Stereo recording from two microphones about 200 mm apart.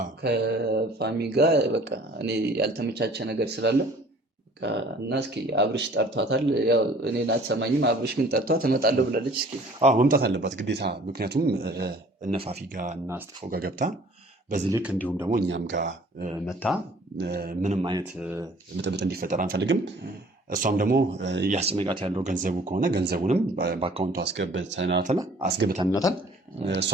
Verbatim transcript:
ከፋሚ ጋር በቃ እኔ ያልተመቻቸ ነገር ስላለ በቃ እና እስኪ አብርሽ ጠርቷታል። ያው እኔን አትሰማኝም። አብርሽ ግን ጠርቷት እመጣለሁ ብላለች። እስኪ አዎ መምጣት አለባት ግዴታ። ምክንያቱም እነ ፋፊ ጋር እና አስጥፎ ጋር ገብታ በዚህ ልክ እንዲሁም ደግሞ እኛም ጋር መታ ምንም አይነት ብጥብጥ እንዲፈጠር አንፈልግም። እሷም ደግሞ ያስጨነቃት ያለው ገንዘቡ ከሆነ ገንዘቡንም በአካውንቱ አስገብተናታል አስገብተናታል።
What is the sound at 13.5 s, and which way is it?
Speech, 50° right (ahead or behind).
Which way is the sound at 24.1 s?
60° right (ahead or behind).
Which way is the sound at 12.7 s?
40° right (ahead or behind).